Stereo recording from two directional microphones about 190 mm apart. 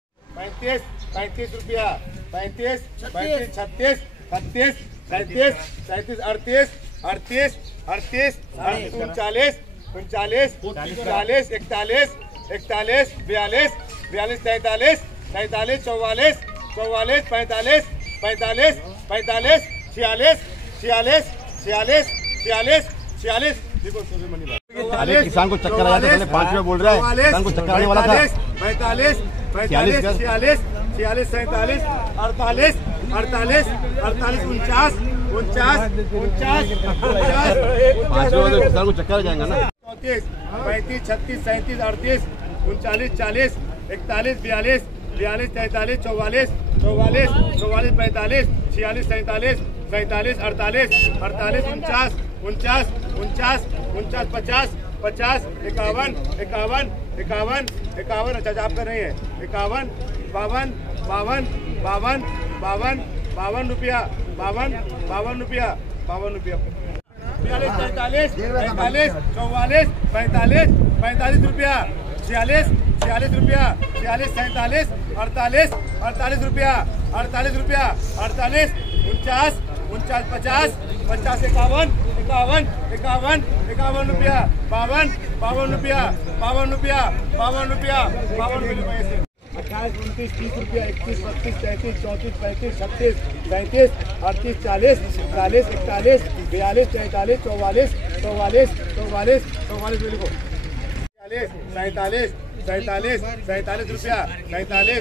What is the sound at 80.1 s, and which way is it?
Speech, 5° left (ahead or behind).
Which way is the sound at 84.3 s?
Centre (ahead or behind).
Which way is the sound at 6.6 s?
Centre (ahead or behind).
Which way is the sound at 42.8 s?
5° left (ahead or behind).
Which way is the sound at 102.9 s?
Centre (ahead or behind).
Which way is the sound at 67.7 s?
5° left (ahead or behind).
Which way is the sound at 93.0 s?
30° left (ahead or behind).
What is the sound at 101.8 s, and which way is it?
Speech, 20° left (ahead or behind).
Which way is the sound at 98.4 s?
25° left (ahead or behind).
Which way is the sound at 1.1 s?
25° left (ahead or behind).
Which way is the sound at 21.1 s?
15° left (ahead or behind).